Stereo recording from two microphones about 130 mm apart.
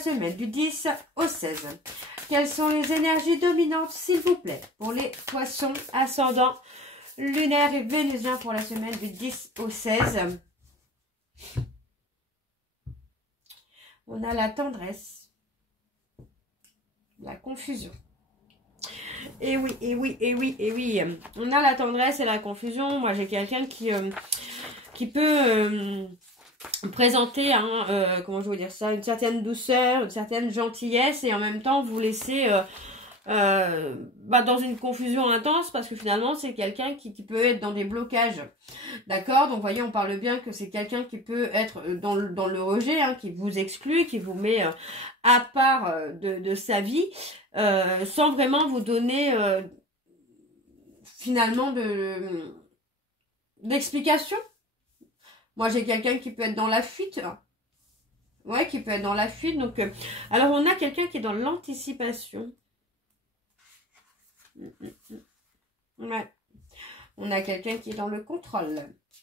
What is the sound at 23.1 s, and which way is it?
Speech, 55° right (ahead or behind).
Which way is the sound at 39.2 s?
45° right (ahead or behind).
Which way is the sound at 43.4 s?
55° right (ahead or behind).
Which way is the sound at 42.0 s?
45° right (ahead or behind).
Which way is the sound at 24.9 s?
50° right (ahead or behind).